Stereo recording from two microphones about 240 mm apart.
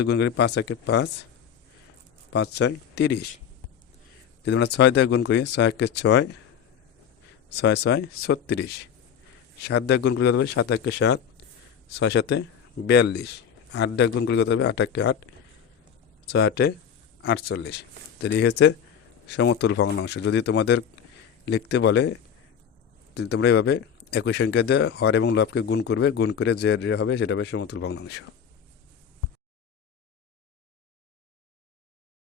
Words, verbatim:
গুণ করি পাঁচ একে পাঁচ, পাঁচ ছয় তিরিশ। যদি আমরা ছয় দিয়ে গুণ করি ছয় একে ছয়, ছয় ছয় ছত্রিশ। সাত দিয়ে গুণ করি কত হবে সাত একে সাত, ছয় সাতে বিয়াল্লিশ। আট দিয়ে গুণ করি কত হবে আট একে আট, ছয় আটে আটচল্লিশ। তাহলে এই হচ্ছে সমতুল ভগ্নাংশ। যদি তোমাদের লিখতে বলে তোমরা এইভাবে একই সংখ্যা দিয়ে হর এবং লবকে গুণ করবে, গুণ করে যে হবে সেটা হবে সমতুল ভগ্নাংশ।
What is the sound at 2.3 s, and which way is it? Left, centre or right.
Speech, left.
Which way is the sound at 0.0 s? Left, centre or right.
Left.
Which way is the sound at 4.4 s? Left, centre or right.
Left.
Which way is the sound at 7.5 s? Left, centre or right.
Left.